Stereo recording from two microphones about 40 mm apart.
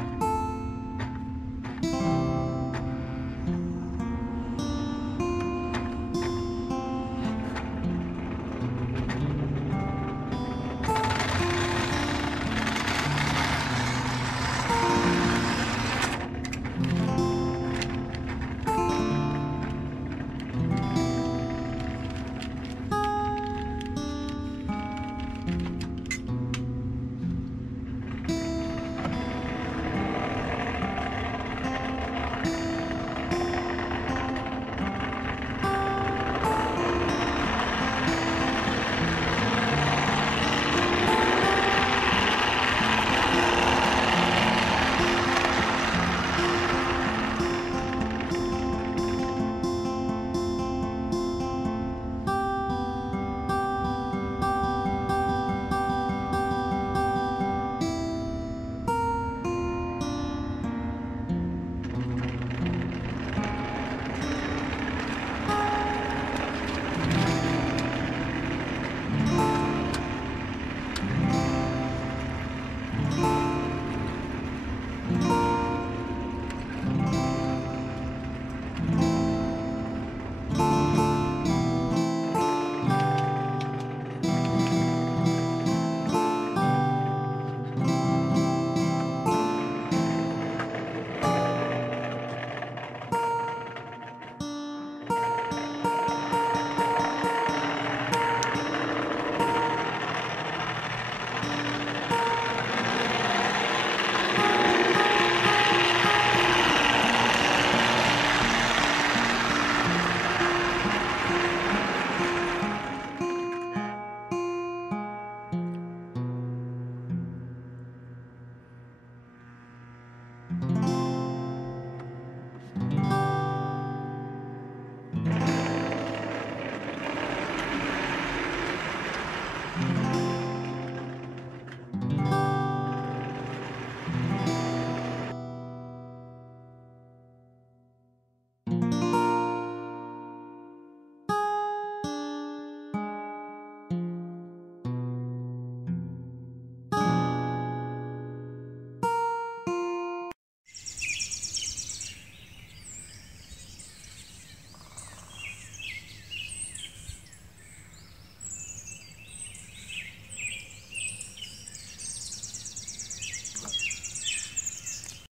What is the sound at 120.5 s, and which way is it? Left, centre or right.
Music, centre.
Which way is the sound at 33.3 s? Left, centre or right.
Centre.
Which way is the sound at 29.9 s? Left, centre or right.
Left.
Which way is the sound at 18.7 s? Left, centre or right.
Centre.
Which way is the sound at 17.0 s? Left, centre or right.
Centre.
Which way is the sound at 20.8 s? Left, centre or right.
Centre.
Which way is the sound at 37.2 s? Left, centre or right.
Left.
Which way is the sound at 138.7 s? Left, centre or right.
Centre.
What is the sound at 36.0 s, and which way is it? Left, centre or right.
Music, left.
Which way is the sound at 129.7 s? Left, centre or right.
Centre.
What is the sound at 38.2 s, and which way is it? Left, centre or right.
Vehicle, left.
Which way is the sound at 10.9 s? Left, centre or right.
Left.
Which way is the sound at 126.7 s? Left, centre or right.
Centre.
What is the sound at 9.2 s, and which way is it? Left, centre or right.
Vehicle, centre.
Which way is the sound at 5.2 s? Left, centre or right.
Centre.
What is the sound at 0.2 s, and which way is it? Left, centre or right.
Music, centre.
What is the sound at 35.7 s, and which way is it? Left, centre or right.
Music, left.